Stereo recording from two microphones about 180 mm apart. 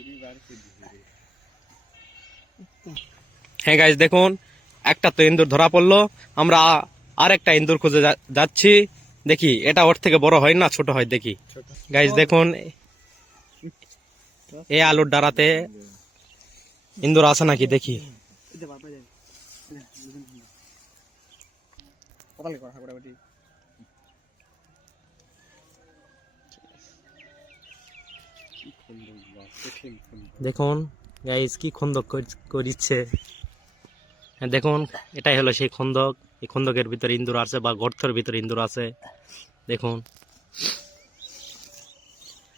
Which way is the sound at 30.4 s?
25° left (ahead or behind).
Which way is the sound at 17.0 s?
Centre (ahead or behind).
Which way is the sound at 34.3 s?
5° left (ahead or behind).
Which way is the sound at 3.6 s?
5° left (ahead or behind).